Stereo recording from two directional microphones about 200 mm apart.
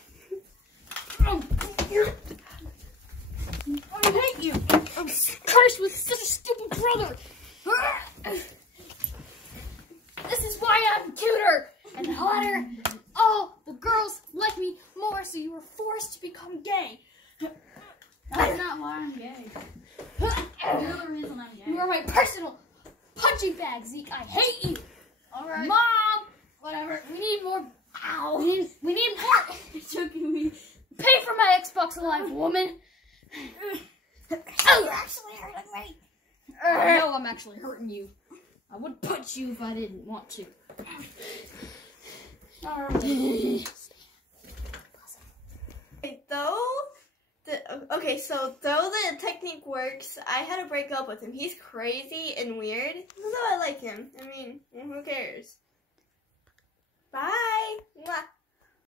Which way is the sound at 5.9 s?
15° left (ahead or behind).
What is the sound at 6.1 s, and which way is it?
Speech, 30° left (ahead or behind).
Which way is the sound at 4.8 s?
30° left (ahead or behind).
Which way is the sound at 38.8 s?
45° left (ahead or behind).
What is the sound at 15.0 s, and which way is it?
A woman's voice, 10° left (ahead or behind).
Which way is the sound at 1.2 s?
10° left (ahead or behind).